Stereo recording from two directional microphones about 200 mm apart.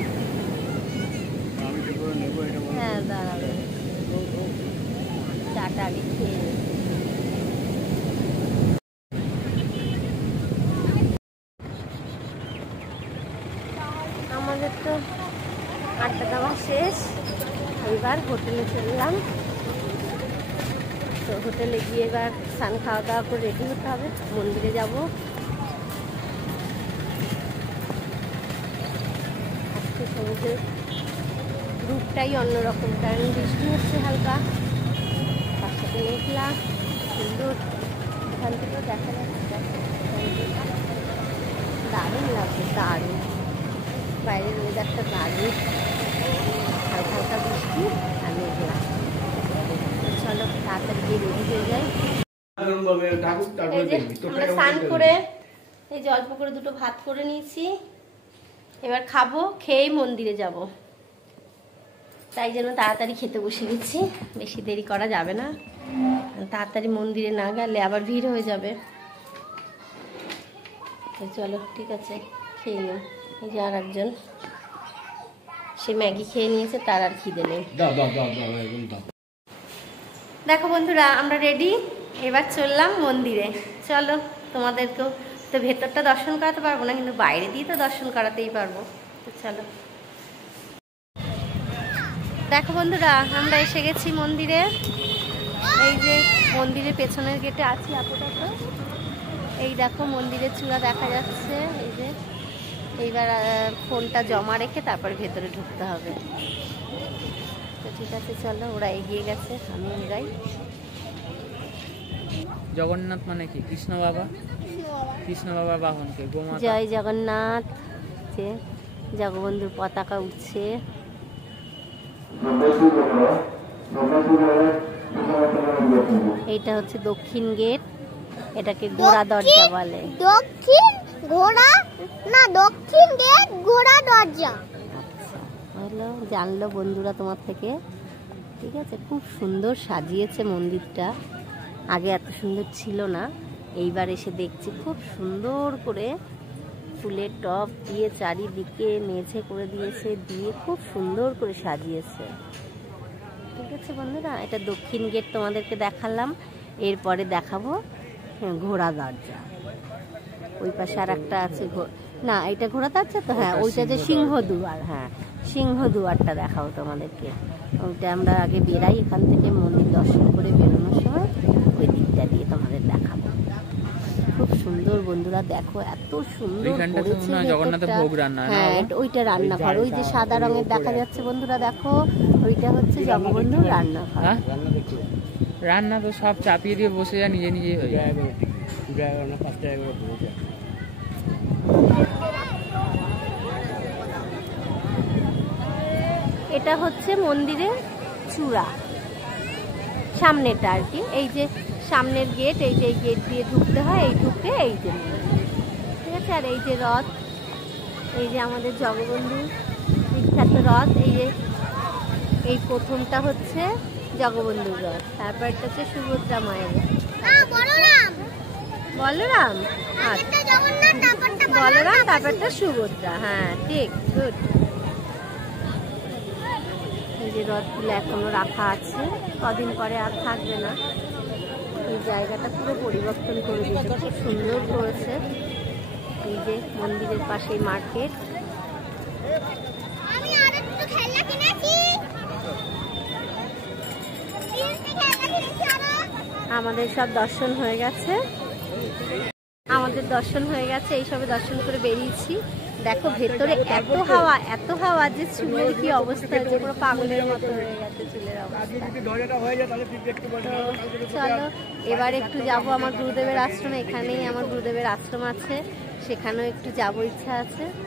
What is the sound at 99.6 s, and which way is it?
A woman's voice, 25° right (ahead or behind).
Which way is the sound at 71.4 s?
5° right (ahead or behind).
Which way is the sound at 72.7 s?
5° right (ahead or behind).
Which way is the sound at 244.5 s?
10° left (ahead or behind).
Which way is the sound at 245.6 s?
15° left (ahead or behind).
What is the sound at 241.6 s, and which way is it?
Children playing, 15° right (ahead or behind).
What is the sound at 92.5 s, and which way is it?
A woman's voice, centre (ahead or behind).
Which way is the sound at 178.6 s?
25° right (ahead or behind).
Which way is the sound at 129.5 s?
25° left (ahead or behind).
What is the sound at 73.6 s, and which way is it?
A woman's voice, 10° left (ahead or behind).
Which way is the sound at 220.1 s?
50° right (ahead or behind).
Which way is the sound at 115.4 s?
50° right (ahead or behind).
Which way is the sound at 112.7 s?
55° right (ahead or behind).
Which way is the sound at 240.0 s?
35° right (ahead or behind).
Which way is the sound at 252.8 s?
5° right (ahead or behind).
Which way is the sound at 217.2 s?
50° right (ahead or behind).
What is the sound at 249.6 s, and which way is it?
A woman's voice, centre (ahead or behind).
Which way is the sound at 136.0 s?
20° right (ahead or behind).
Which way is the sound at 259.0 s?
60° left (ahead or behind).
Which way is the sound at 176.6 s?
60° right (ahead or behind).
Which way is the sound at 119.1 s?
Centre (ahead or behind).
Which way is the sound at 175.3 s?
20° right (ahead or behind).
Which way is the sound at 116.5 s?
Centre (ahead or behind).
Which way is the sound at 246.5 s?
10° left (ahead or behind).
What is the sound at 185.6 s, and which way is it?
Speech, 45° right (ahead or behind).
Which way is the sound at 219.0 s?
Centre (ahead or behind).